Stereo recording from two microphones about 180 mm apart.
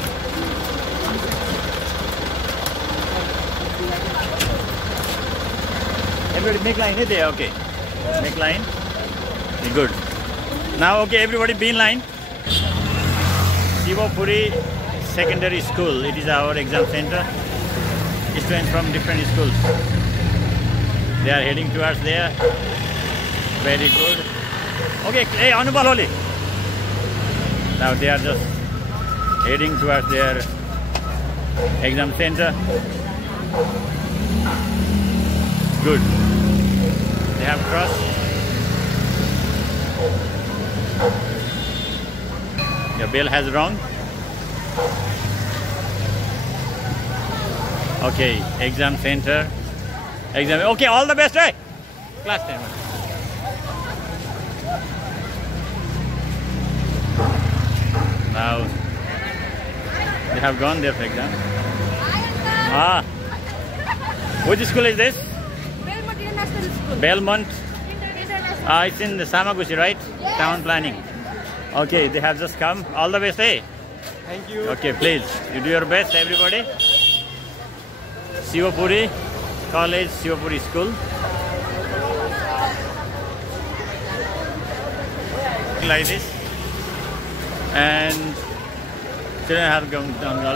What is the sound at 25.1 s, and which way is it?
Speech, 5° left (ahead or behind).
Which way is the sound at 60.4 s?
Centre (ahead or behind).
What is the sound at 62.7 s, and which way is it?
Speech, 10° left (ahead or behind).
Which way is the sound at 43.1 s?
Centre (ahead or behind).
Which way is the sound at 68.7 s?
5° left (ahead or behind).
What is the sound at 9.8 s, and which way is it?
Speech, 5° right (ahead or behind).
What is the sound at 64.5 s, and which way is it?
Speech, 5° left (ahead or behind).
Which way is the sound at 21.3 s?
Centre (ahead or behind).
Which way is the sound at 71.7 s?
15° left (ahead or behind).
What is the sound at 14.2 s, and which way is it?
Speech, centre (ahead or behind).